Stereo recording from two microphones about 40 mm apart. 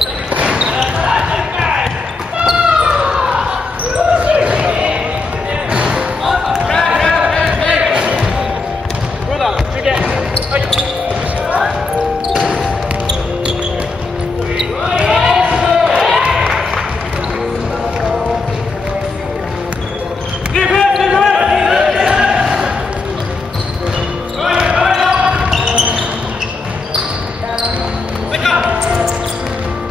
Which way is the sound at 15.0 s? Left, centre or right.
Centre.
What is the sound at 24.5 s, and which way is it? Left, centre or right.
Basketball bounce, right.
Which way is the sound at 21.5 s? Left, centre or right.
Centre.